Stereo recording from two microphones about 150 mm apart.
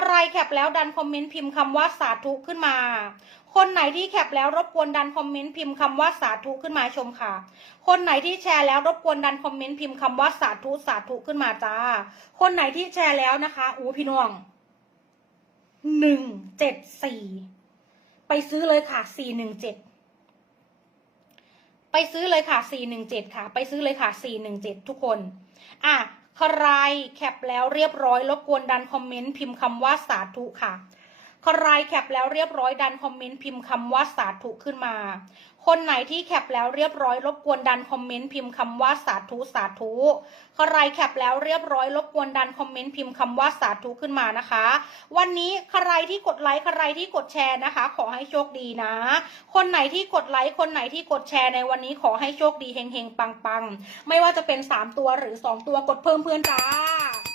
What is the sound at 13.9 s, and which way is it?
Speech, 15° left (ahead or behind).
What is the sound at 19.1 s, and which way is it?
A woman's voice, 15° left (ahead or behind).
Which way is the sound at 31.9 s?
50° right (ahead or behind).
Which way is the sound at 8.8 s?
Centre (ahead or behind).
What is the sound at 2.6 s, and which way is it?
Speech, 55° right (ahead or behind).